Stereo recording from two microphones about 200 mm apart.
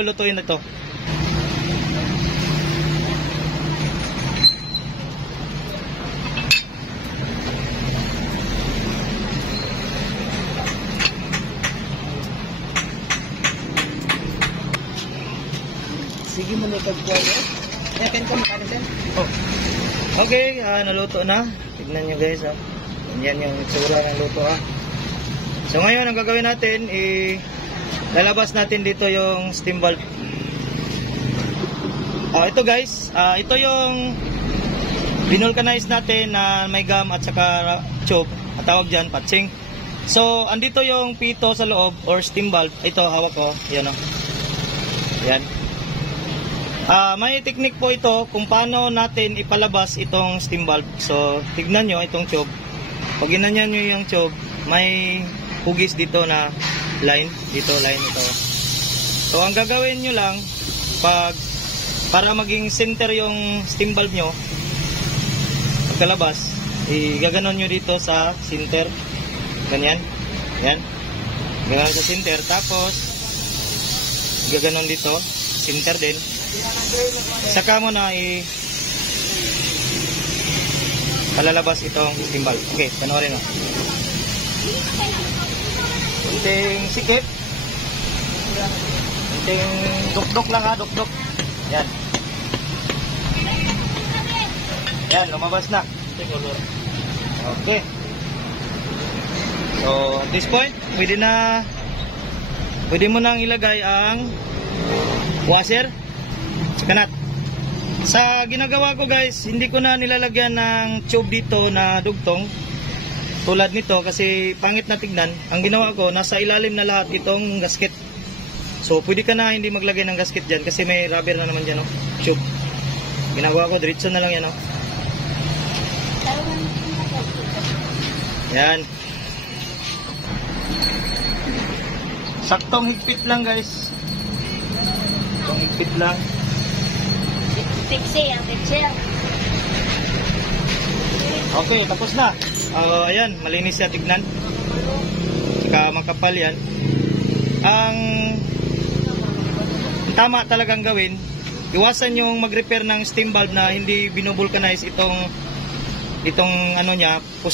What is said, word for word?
Lutuin na to. Sige mo na pagkuha. Yakin ko magkano sen? Oh. Okay, uh, naluto na. Tignan nyo guys ha. Yan yung itsura ng luto ha. So ngayon ang gagawin natin i lalabas natin dito yung steam valve. Oh, ito guys, uh, ito yung binulcanize natin na may gum at saka tube, at tawag dyan, patsing. So, andito yung pito sa loob or steam valve. Ito, hawak ko. Yan o. Yan. Uh, may technique po ito kung paano natin ipalabas itong steam valve. So, tignan nyo itong tube. Pag ginanyan nyo yung tube, may hugis dito na line, dito line ito. So ang gagawin nyo lang pag para maging center yung steam valve nyo pagkalabas, igaganon nyo dito sa center, ganyan, yan, gaganon sa center, tapos igaganon dito, center din, saka mo na i palalabas itong steam valve. Okay, panoorin mo. Kunting sikip. Kunting duk-duk lang ha, duk-duk. Yan. Yan, lumabas na. Okay. So, at this point, pwede na pwede mo nang ilagay ang washer tsaka nut. Sa ginagawa ko guys, hindi ko na nilalagyan ng tube dito na dugtong tulad nito kasi pangit na tignan. Ang ginawa ko, nasa ilalim na lahat itong gasket. So pwede ka na hindi maglagay ng gasket dyan kasi may rubber na naman dyan, no? Tube. Ginagawa ko, diretso na lang yan, no? Yan. Saktong higpit lang guys. Saktong higpit lang. Fixi, ang fixi. Okay, tapos na. Uh, ayan, malinis siya tignan. Saka makapal yan. Ang tama talagang gawin, iwasan yung mag-repair ng steam valve na hindi binubulcanize itong itong ano niya,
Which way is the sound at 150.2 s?
45° right (ahead or behind).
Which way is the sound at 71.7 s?
40° right (ahead or behind).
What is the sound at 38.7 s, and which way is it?
Speech, 40° right (ahead or behind).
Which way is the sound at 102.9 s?
50° right (ahead or behind).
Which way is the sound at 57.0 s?
40° right (ahead or behind).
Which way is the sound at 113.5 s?
35° right (ahead or behind).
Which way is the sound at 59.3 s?
40° right (ahead or behind).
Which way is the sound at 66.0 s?
40° right (ahead or behind).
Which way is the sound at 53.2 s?
45° right (ahead or behind).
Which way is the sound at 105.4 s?
45° right (ahead or behind).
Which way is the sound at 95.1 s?
10° right (ahead or behind).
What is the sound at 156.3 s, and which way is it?
Speech, 45° right (ahead or behind).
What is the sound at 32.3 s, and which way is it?
Mantra, 40° right (ahead or behind).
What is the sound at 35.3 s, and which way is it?
Mantra, 40° right (ahead or behind).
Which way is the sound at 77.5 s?
40° right (ahead or behind).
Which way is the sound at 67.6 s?
40° right (ahead or behind).